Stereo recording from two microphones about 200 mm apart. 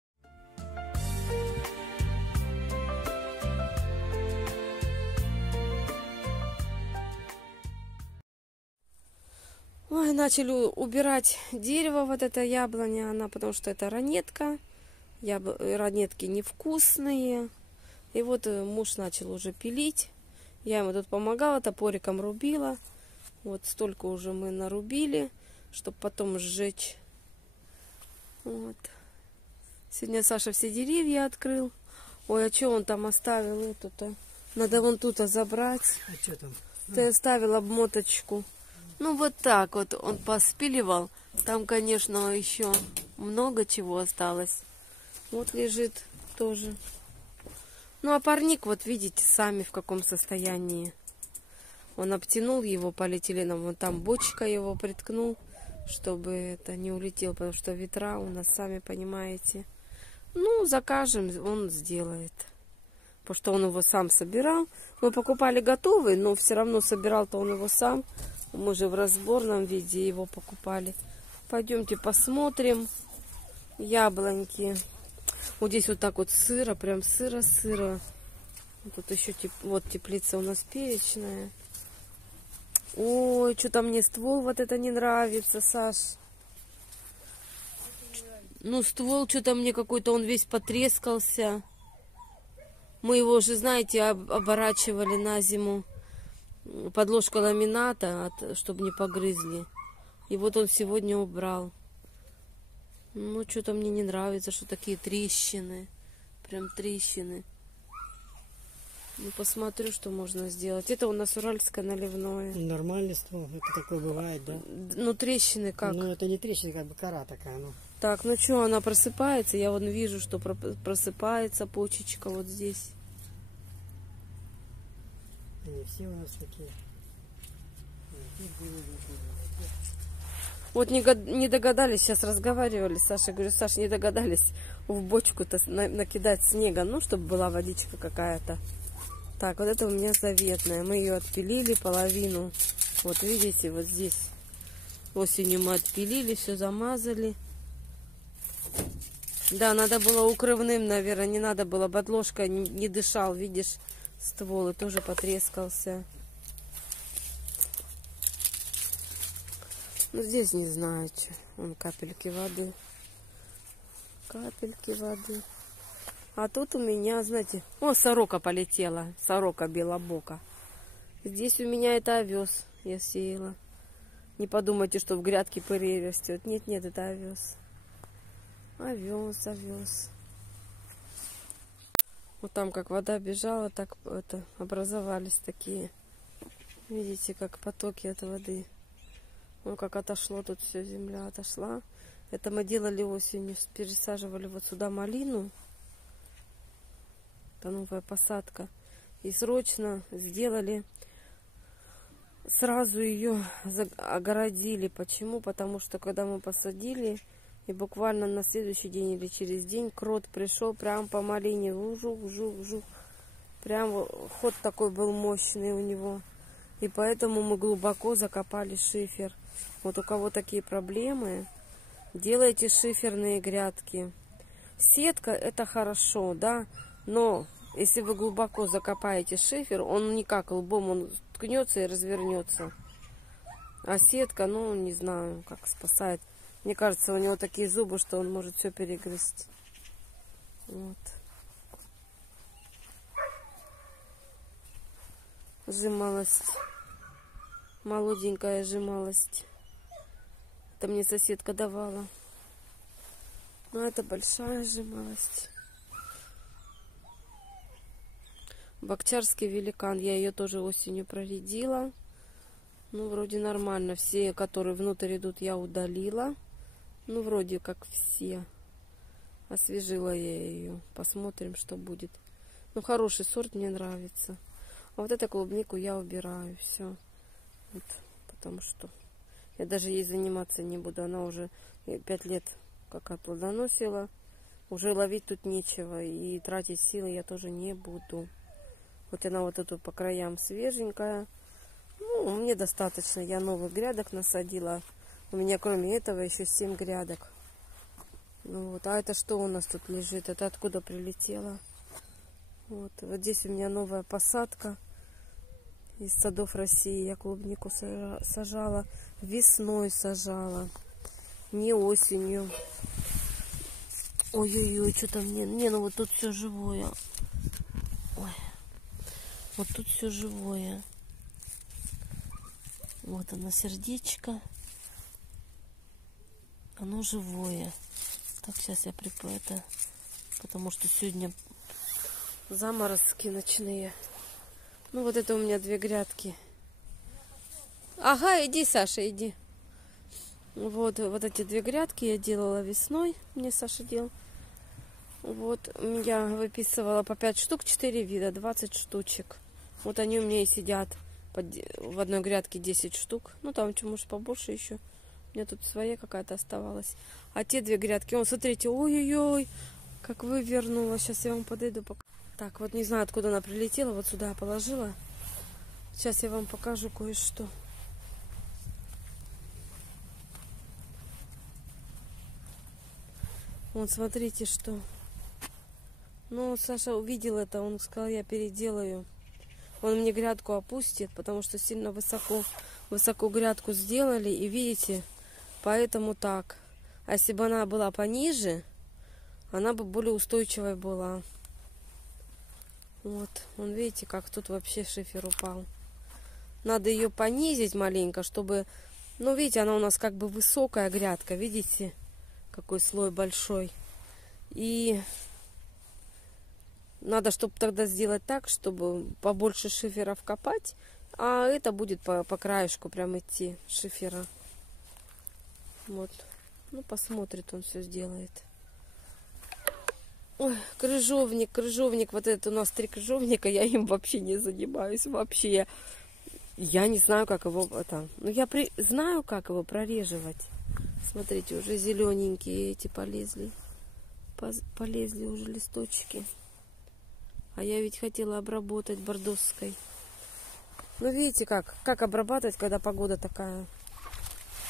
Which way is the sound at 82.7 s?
10° left (ahead or behind).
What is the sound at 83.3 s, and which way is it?
Speech, 10° left (ahead or behind).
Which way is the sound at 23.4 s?
Centre (ahead or behind).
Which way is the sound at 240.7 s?
10° left (ahead or behind).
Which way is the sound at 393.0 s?
Centre (ahead or behind).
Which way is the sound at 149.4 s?
Centre (ahead or behind).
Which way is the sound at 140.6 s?
10° left (ahead or behind).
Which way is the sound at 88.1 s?
Centre (ahead or behind).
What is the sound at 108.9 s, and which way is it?
Speech, centre (ahead or behind).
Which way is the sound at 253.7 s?
10° left (ahead or behind).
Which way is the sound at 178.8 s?
10° left (ahead or behind).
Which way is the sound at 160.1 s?
15° left (ahead or behind).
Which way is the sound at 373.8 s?
Centre (ahead or behind).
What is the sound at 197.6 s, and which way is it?
Speech, 5° left (ahead or behind).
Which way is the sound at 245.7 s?
15° left (ahead or behind).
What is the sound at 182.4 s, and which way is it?
Speech, centre (ahead or behind).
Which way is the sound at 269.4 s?
10° left (ahead or behind).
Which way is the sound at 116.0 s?
25° right (ahead or behind).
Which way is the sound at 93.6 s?
Centre (ahead or behind).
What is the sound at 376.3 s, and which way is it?
Speech, centre (ahead or behind).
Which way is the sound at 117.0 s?
20° right (ahead or behind).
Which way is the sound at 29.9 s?
Centre (ahead or behind).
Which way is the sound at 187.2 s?
5° left (ahead or behind).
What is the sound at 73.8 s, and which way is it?
Speech, 10° left (ahead or behind).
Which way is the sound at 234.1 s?
5° left (ahead or behind).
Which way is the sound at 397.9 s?
Centre (ahead or behind).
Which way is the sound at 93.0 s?
Centre (ahead or behind).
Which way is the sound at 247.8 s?
Centre (ahead or behind).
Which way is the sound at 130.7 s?
5° left (ahead or behind).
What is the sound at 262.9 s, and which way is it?
Speech, centre (ahead or behind).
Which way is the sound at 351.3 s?
5° left (ahead or behind).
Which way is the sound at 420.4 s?
5° left (ahead or behind).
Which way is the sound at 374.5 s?
Centre (ahead or behind).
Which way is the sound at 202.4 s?
10° left (ahead or behind).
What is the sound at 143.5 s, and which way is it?
Speech, 10° left (ahead or behind).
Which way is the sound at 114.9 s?
5° left (ahead or behind).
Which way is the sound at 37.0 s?
15° left (ahead or behind).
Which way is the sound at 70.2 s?
Centre (ahead or behind).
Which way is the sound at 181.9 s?
Centre (ahead or behind).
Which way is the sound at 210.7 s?
10° left (ahead or behind).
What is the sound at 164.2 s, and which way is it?
Speech, 15° left (ahead or behind).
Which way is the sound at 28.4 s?
Centre (ahead or behind).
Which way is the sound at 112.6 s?
35° right (ahead or behind).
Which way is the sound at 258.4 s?
5° left (ahead or behind).